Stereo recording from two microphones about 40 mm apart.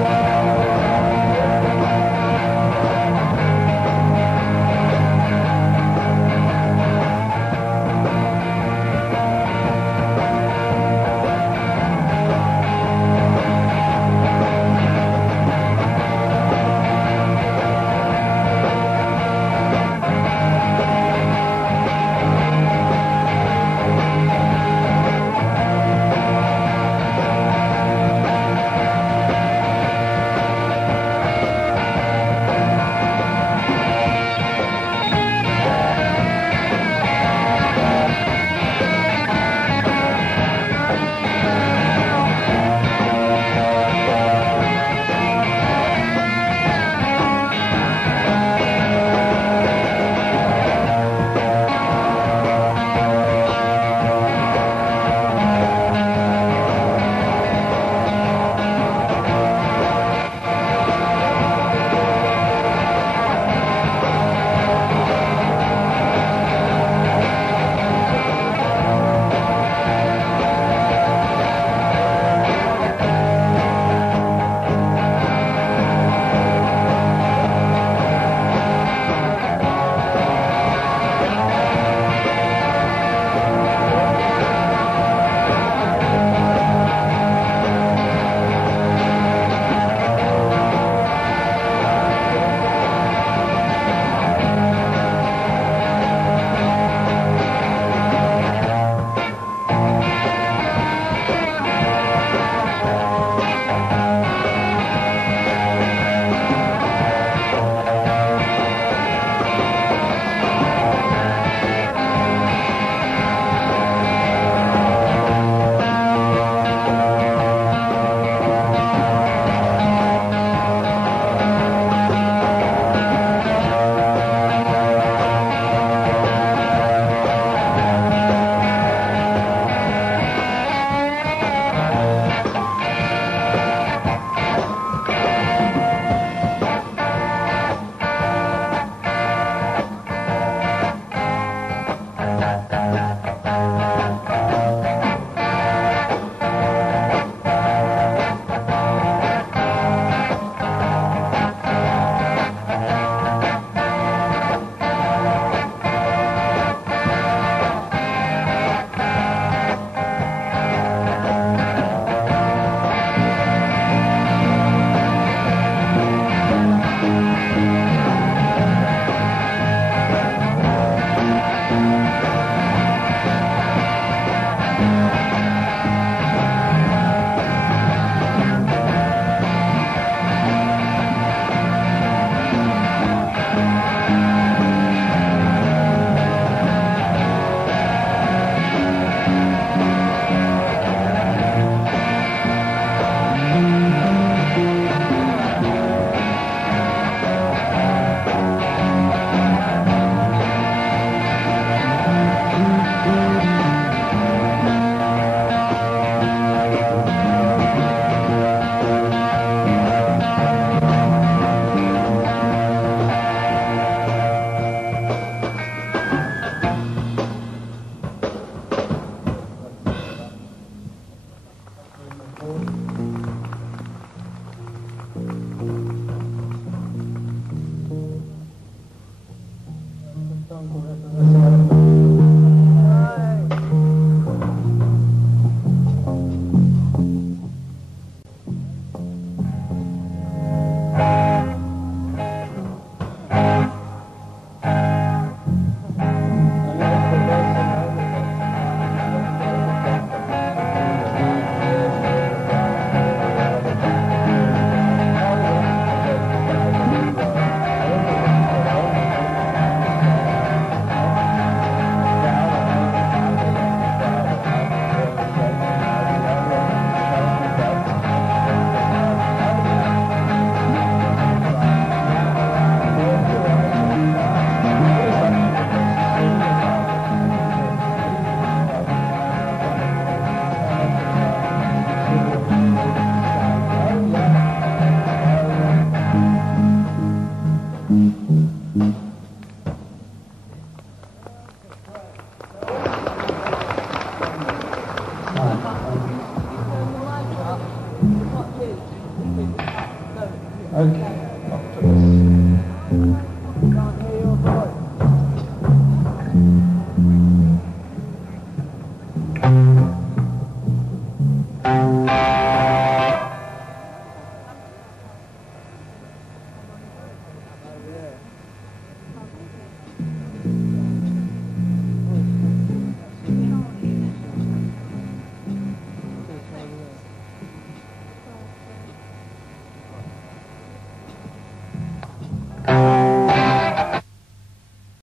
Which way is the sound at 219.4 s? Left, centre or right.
Centre.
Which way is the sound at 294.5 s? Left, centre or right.
Centre.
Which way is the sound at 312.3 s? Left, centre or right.
Left.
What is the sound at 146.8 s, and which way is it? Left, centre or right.
Music, left.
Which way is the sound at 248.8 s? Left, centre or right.
Left.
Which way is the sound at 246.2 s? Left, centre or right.
Left.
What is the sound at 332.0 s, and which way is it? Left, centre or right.
Music, centre.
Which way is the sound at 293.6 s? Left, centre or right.
Centre.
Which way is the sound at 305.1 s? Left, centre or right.
Centre.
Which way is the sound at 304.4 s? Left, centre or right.
Left.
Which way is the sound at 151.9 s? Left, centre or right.
Left.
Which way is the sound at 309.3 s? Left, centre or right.
Left.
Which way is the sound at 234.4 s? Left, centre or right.
Left.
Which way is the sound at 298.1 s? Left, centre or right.
Centre.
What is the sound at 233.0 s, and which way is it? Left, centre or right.
Music, centre.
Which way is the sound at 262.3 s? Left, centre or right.
Left.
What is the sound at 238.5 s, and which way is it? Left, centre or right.
Music, left.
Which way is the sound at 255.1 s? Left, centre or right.
Left.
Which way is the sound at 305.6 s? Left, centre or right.
Left.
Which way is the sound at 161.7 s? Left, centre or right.
Left.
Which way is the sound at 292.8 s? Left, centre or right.
Left.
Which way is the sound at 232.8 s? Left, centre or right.
Left.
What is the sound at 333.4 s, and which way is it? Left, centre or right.
Music, centre.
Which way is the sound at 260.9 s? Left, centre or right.
Left.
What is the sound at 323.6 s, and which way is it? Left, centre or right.
Music, left.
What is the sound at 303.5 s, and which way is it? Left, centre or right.
Music, left.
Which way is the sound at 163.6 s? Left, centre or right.
Left.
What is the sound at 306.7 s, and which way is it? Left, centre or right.
Music, left.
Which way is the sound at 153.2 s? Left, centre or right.
Left.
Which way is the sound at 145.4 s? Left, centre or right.
Centre.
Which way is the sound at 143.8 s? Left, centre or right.
Left.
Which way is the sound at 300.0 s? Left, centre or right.
Left.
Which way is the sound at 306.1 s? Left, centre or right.
Centre.